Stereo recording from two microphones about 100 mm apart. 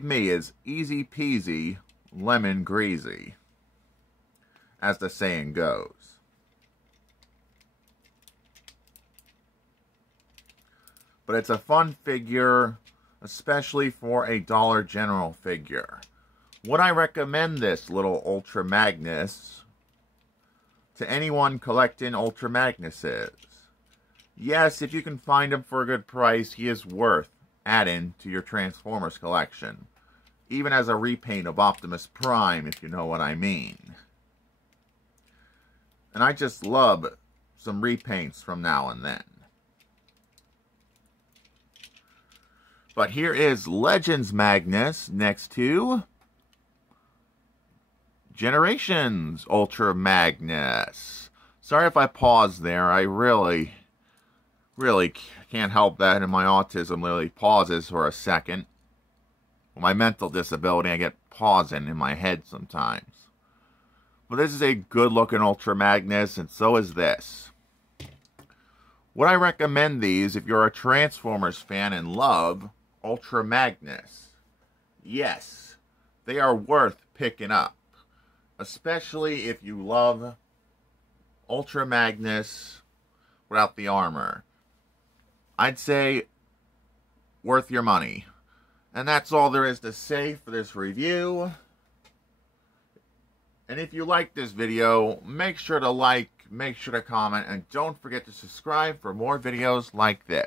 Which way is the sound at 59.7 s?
15° left (ahead or behind).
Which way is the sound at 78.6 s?
10° left (ahead or behind).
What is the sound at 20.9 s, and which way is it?
Speech, 30° left (ahead or behind).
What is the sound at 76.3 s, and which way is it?
Speech, 5° left (ahead or behind).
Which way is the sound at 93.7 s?
25° left (ahead or behind).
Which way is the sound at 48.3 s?
20° left (ahead or behind).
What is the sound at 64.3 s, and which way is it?
Speech, 15° left (ahead or behind).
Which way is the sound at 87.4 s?
5° right (ahead or behind).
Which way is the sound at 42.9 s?
10° left (ahead or behind).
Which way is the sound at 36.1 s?
25° left (ahead or behind).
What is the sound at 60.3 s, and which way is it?
Speech, 15° left (ahead or behind).